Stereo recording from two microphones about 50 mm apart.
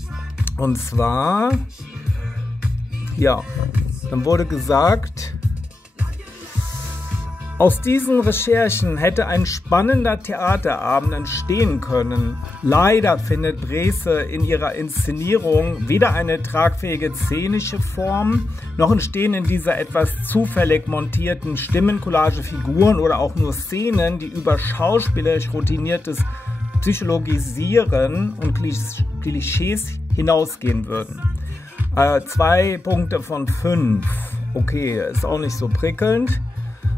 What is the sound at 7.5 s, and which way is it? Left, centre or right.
Speech, left.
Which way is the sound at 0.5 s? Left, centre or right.
Left.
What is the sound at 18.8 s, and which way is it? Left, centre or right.
Speech, left.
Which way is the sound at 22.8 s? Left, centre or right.
Left.